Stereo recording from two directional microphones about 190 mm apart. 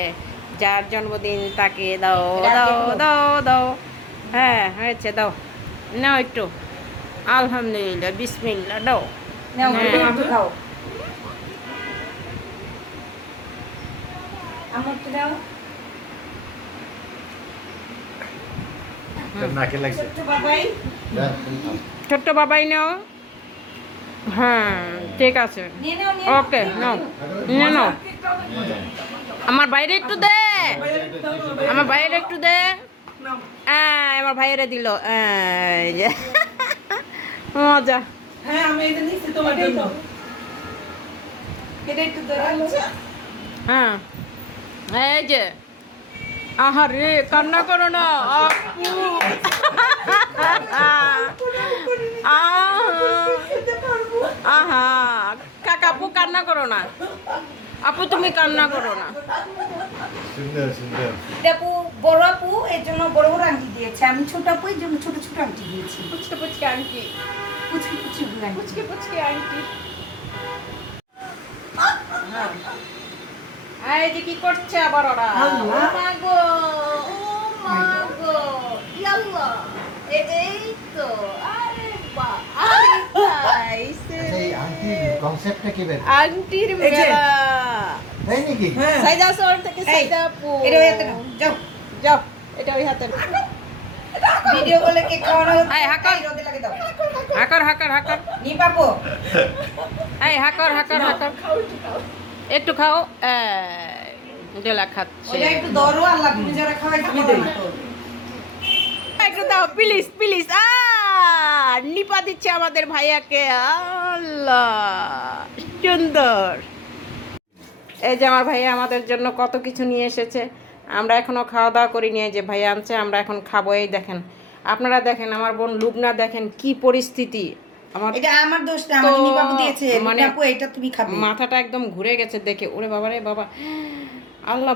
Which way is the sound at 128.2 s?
45° right (ahead or behind).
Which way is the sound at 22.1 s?
10° left (ahead or behind).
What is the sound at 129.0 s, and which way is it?
Speech, 20° left (ahead or behind).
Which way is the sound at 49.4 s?
10° left (ahead or behind).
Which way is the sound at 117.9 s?
10° left (ahead or behind).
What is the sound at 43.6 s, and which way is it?
Speech, 20° left (ahead or behind).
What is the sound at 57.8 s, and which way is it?
Speech, 10° left (ahead or behind).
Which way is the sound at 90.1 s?
20° right (ahead or behind).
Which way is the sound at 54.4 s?
15° left (ahead or behind).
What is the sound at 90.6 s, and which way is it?
A woman's voice, 40° right (ahead or behind).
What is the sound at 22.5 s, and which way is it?
A woman's voice, 10° left (ahead or behind).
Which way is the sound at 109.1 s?
15° left (ahead or behind).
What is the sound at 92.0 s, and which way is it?
Speech, 20° right (ahead or behind).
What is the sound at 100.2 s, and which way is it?
A woman's voice, 10° left (ahead or behind).